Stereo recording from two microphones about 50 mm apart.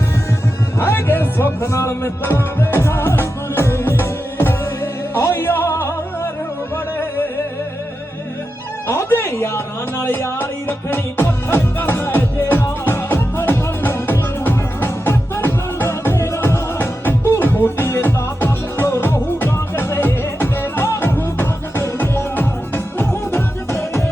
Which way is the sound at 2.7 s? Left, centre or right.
Left.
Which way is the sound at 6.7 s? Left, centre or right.
Left.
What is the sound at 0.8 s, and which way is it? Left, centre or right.
Music, left.